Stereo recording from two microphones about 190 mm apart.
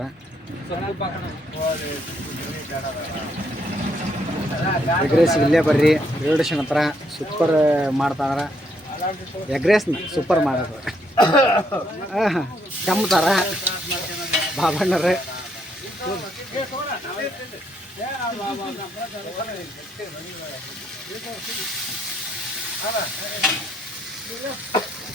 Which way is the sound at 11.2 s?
20° left (ahead or behind).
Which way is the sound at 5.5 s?
Centre (ahead or behind).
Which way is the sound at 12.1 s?
Centre (ahead or behind).